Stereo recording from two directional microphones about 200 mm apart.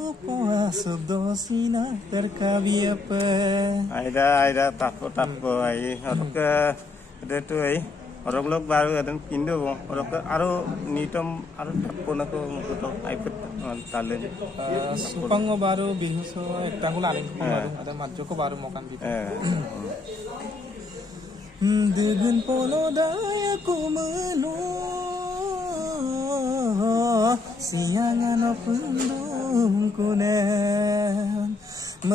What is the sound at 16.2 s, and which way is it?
Speech, 25° right (ahead or behind).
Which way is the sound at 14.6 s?
25° right (ahead or behind).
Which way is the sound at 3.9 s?
10° left (ahead or behind).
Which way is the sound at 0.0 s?
20° right (ahead or behind).